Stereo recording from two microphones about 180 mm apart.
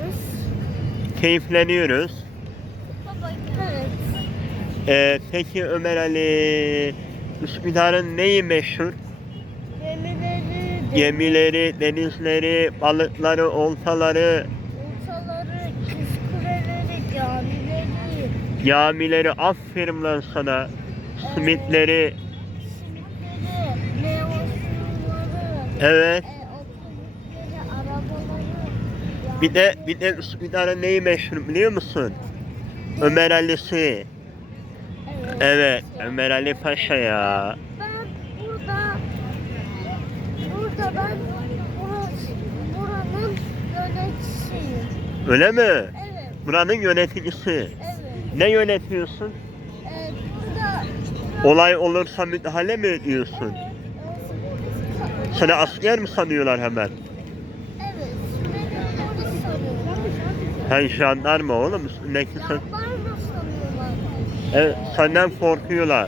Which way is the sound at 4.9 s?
Centre (ahead or behind).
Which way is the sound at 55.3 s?
15° right (ahead or behind).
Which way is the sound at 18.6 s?
10° right (ahead or behind).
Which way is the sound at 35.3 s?
10° right (ahead or behind).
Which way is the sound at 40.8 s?
15° right (ahead or behind).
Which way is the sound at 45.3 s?
15° right (ahead or behind).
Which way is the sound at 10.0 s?
55° right (ahead or behind).